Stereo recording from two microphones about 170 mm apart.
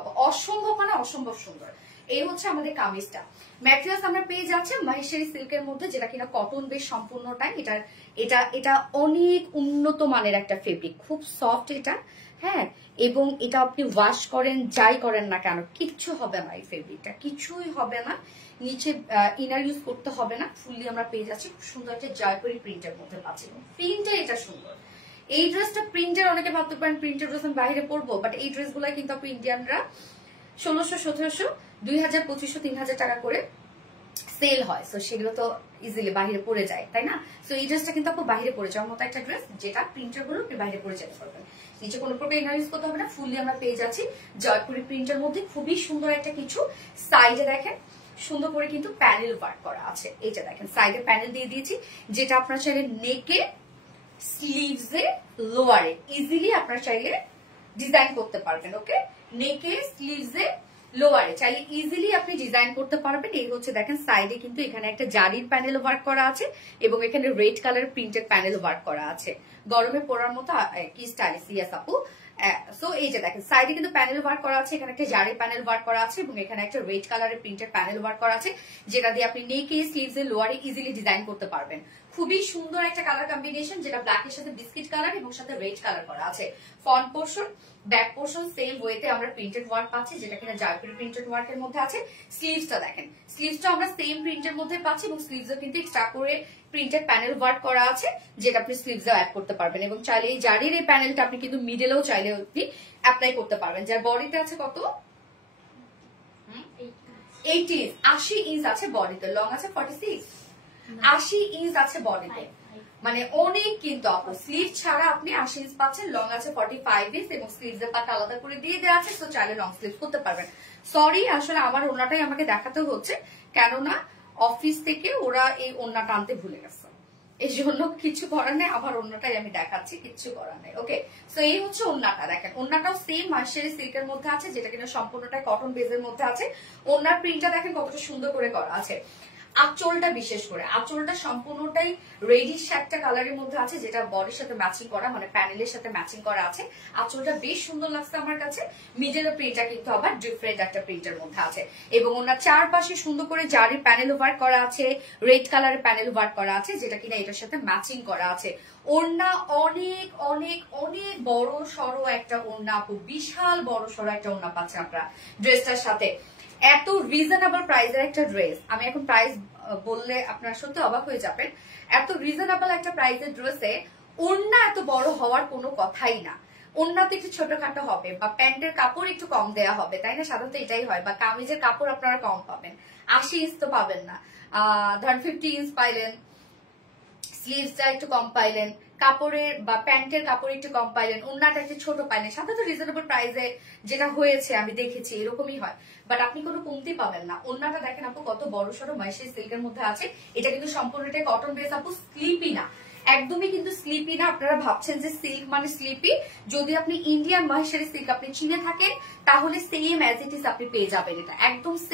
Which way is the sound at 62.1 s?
20° right (ahead or behind).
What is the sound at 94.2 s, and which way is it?
A woman's voice, 20° right (ahead or behind).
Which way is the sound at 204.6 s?
15° right (ahead or behind).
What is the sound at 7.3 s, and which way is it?
A woman's voice, 20° right (ahead or behind).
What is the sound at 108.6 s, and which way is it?
A woman's voice, 20° right (ahead or behind).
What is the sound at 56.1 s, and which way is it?
A woman's voice, 20° right (ahead or behind).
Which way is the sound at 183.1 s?
20° right (ahead or behind).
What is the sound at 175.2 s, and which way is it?
A woman's voice, 25° right (ahead or behind).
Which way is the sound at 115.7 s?
20° right (ahead or behind).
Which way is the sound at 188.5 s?
20° right (ahead or behind).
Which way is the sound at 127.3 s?
20° right (ahead or behind).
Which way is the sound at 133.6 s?
20° right (ahead or behind).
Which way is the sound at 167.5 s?
20° right (ahead or behind).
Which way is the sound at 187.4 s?
20° right (ahead or behind).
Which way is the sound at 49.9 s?
20° right (ahead or behind).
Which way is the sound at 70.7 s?
20° right (ahead or behind).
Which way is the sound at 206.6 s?
20° right (ahead or behind).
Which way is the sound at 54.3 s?
20° right (ahead or behind).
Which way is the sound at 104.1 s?
20° right (ahead or behind).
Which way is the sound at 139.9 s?
20° right (ahead or behind).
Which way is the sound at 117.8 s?
20° right (ahead or behind).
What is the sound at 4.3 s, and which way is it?
A woman's voice, 20° right (ahead or behind).